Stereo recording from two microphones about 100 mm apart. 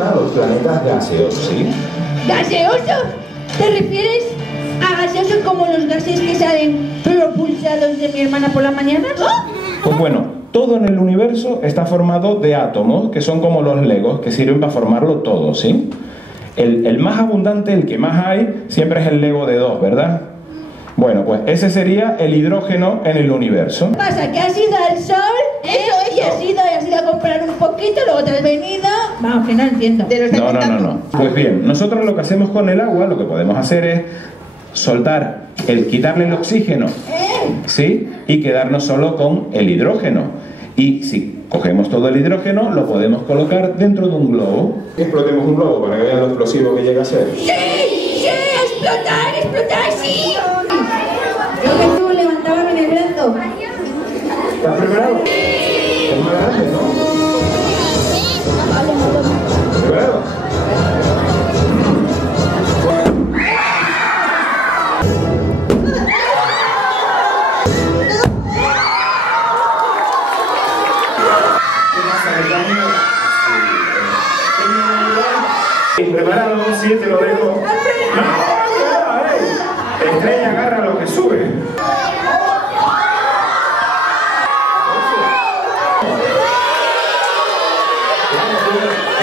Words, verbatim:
Los planetas gaseosos, ¿sí? ¿Gaseosos? ¿Te refieres a gaseosos como los gases que salen propulsados de mi hermana por la mañana? Pues bueno, todo en el universo está formado de átomos, que son como los legos, que sirven para formarlo todo, ¿sí? El, el más abundante, el que más hay, siempre es el lego de dos, ¿verdad? Bueno, pues ese sería el hidrógeno en el universo. ¿Qué pasa? ¿Que has ido al sol? Eso, y has ido, y has ido a comprar un poquito, luego te has venido... Vamos, que no entiendo. No, no, no, no. Pues bien, nosotros lo que hacemos con el agua, lo que podemos hacer es soltar, el quitarle el oxígeno, ¿sí? Y quedarnos solo con el hidrógeno. Y si cogemos todo el hidrógeno, lo podemos colocar dentro de un globo. Explotemos un globo para que vean lo explosivo que llega a ser. ¡Sí! ¡Sí! ¡Explotar! ¡Explotar! ¡Sí! Creo que tú levantabas en el brazo. ¿Estás preparado? Es más grande, ¿no? ¿Preparado? ¿Preparado? Sí, te lo dejo. ¡No! Estrella, agarra lo que sube.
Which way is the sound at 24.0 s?
5° left (ahead or behind).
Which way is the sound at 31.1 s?
20° left (ahead or behind).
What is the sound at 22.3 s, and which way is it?
Speech, 20° left (ahead or behind).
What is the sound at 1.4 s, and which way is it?
A woman's voice, 5° left (ahead or behind).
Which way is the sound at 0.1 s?
35° left (ahead or behind).